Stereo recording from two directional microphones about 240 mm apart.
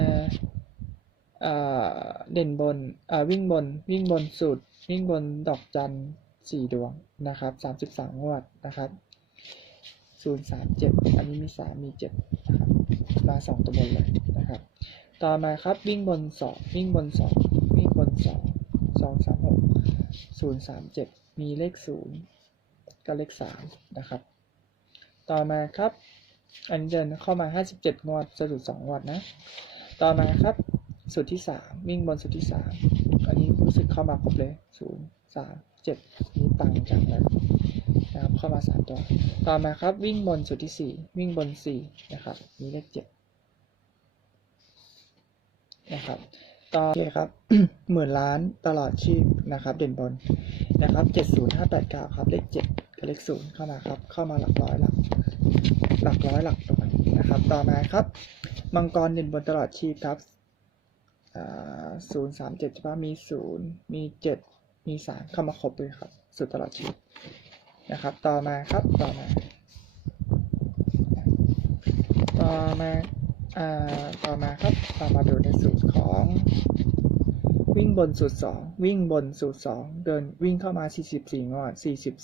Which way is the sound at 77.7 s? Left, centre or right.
Centre.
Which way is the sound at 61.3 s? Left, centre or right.
Centre.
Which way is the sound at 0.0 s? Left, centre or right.
Left.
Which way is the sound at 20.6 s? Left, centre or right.
Left.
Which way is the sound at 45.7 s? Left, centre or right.
Left.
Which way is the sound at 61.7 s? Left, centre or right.
Centre.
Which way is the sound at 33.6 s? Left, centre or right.
Left.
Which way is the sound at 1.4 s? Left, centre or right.
Left.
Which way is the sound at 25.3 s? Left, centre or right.
Centre.